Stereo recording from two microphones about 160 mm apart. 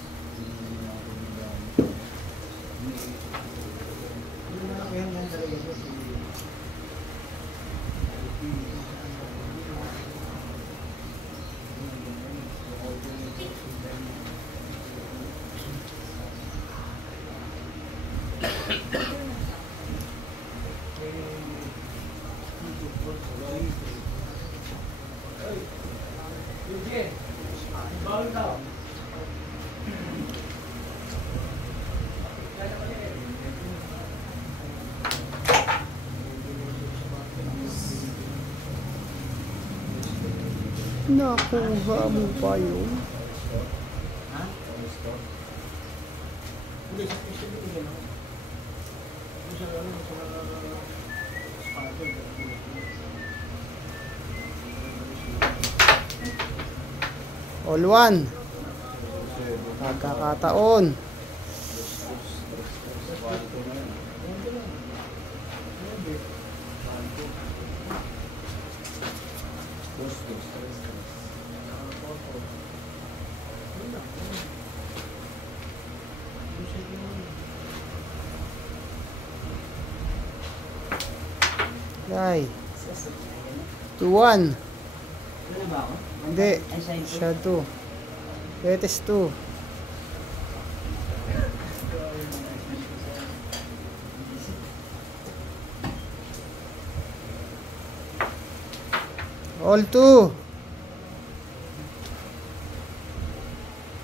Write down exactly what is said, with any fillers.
Nakuha mo pa yun? Ha? Hindi, sa question mo yun. Hindi siya ano, sa spatol. All one. Pagkakataon. Okay. two one. Hindi. Siya two. Betes two. All two.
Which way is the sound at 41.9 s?
10° right (ahead or behind).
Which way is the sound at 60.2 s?
5° right (ahead or behind).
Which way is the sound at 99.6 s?
5° right (ahead or behind).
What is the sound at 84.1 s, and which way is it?
Speech, 5° right (ahead or behind).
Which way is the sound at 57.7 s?
5° right (ahead or behind).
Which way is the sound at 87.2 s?
5° right (ahead or behind).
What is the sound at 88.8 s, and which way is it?
Speech, 5° right (ahead or behind).